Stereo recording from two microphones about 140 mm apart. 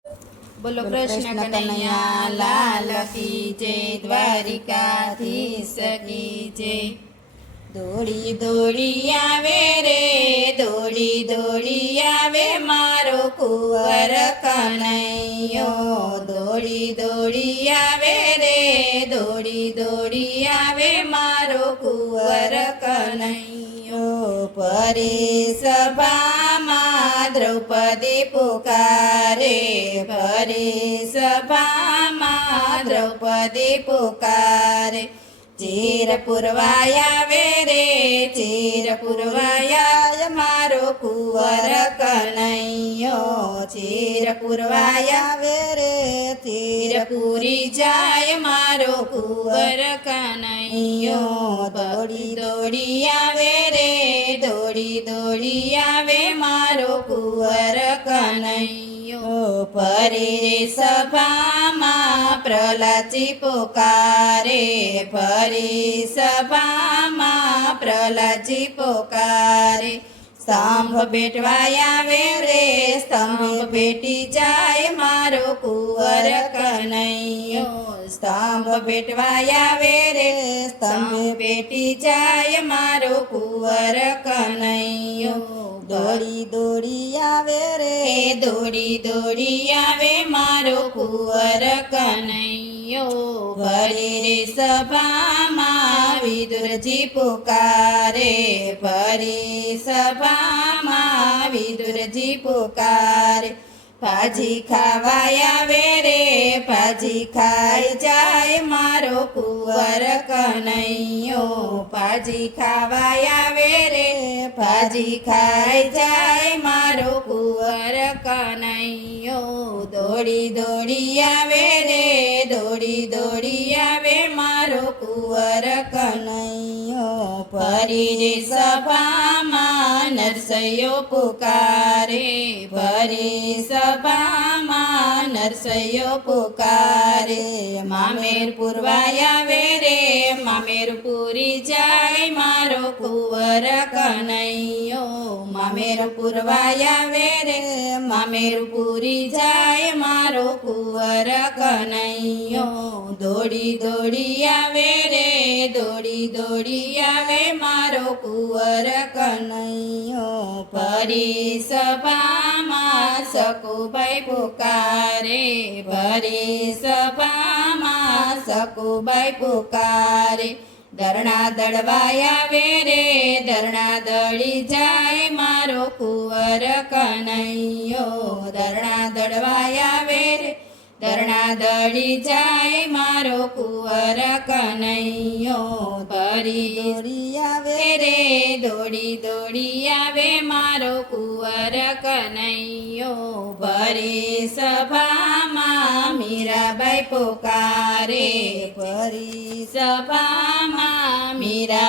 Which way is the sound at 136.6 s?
45° left (ahead or behind).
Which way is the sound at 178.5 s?
45° left (ahead or behind).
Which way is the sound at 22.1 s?
45° left (ahead or behind).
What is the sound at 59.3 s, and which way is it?
Mantra, 45° left (ahead or behind).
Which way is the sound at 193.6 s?
50° left (ahead or behind).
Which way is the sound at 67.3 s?
45° left (ahead or behind).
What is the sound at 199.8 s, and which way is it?
Female singing, 40° left (ahead or behind).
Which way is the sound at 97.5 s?
45° left (ahead or behind).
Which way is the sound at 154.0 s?
45° left (ahead or behind).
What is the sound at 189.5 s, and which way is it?
Music, 45° left (ahead or behind).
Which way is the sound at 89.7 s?
45° left (ahead or behind).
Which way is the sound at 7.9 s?
45° left (ahead or behind).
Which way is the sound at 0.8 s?
50° left (ahead or behind).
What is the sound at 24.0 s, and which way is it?
Mantra, 45° left (ahead or behind).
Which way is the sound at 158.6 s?
45° left (ahead or behind).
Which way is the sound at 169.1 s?
45° left (ahead or behind).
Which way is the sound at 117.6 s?
40° left (ahead or behind).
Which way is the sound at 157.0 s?
45° left (ahead or behind).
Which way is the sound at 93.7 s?
45° left (ahead or behind).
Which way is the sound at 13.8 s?
50° left (ahead or behind).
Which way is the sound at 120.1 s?
45° left (ahead or behind).